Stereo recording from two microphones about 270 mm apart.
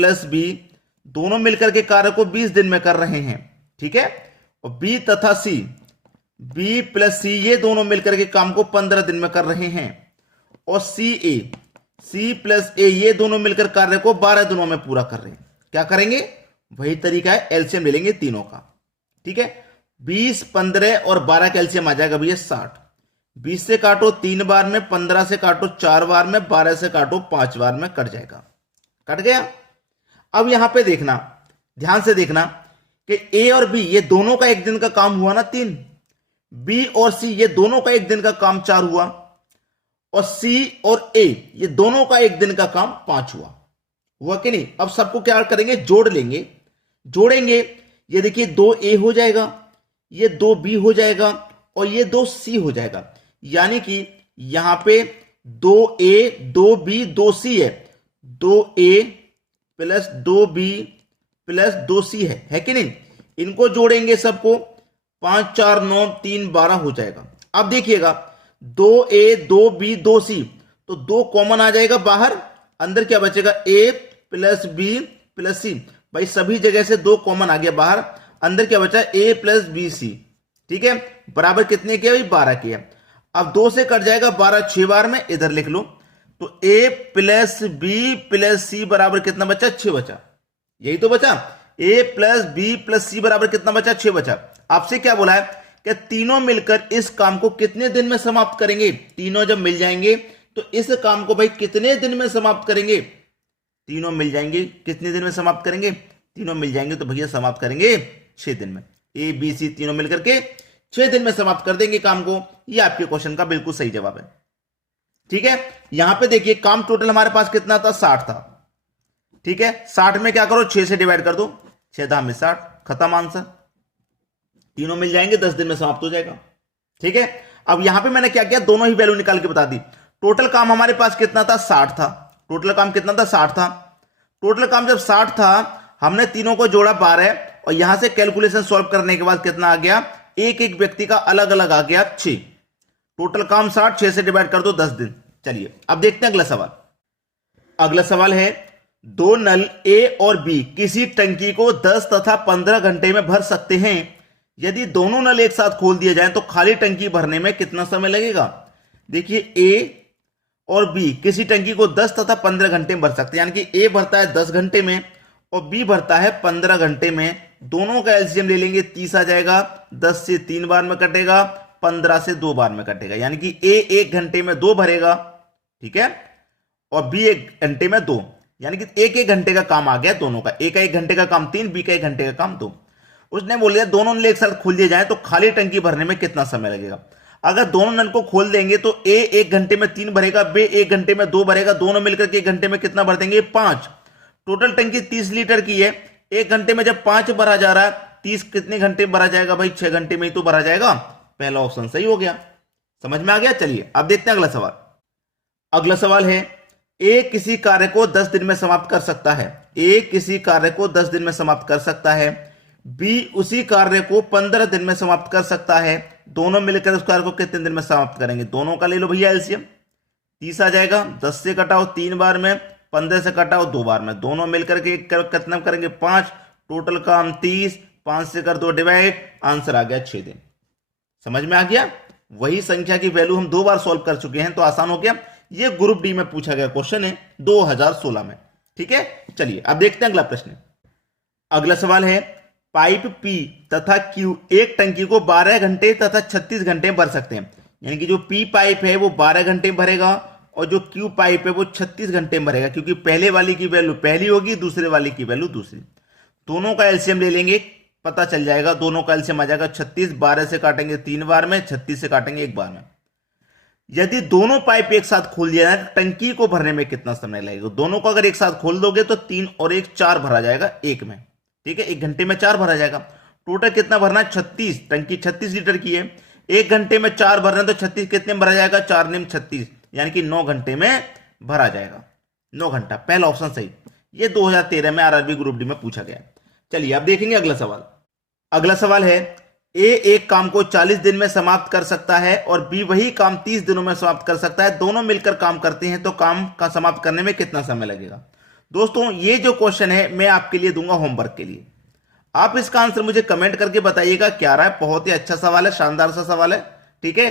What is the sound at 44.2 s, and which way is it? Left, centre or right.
Speech, centre.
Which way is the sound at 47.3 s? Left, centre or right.
Centre.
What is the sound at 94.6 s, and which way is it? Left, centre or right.
A man's voice, centre.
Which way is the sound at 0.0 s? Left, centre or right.
Centre.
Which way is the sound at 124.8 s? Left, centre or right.
Centre.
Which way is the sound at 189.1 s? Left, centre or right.
Centre.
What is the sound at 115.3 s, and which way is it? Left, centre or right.
Speech, centre.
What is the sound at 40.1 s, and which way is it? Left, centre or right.
Speech, centre.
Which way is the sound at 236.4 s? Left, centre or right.
Right.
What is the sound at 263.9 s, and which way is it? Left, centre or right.
Speech, centre.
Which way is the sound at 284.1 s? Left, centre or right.
Centre.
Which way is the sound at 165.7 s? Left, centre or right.
Centre.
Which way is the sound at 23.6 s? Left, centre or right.
Centre.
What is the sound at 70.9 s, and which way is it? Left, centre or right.
A man's voice, centre.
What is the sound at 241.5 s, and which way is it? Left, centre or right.
A man's voice, centre.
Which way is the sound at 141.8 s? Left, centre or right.
Centre.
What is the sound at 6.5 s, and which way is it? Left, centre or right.
A man's voice, centre.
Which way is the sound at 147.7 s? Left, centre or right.
Centre.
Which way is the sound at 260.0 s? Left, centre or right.
Centre.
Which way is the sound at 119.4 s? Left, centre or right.
Centre.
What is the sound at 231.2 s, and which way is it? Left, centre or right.
Speech, centre.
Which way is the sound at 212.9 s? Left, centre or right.
Centre.